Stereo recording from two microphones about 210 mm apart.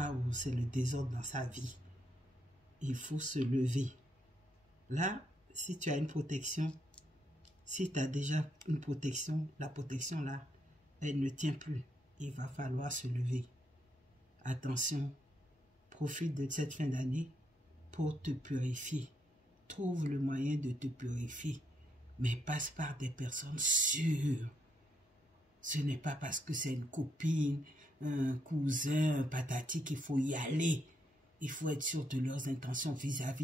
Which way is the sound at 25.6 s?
40° right (ahead or behind).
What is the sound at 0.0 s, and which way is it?
Speech, 35° right (ahead or behind).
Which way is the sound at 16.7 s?
35° right (ahead or behind).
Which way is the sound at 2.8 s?
35° right (ahead or behind).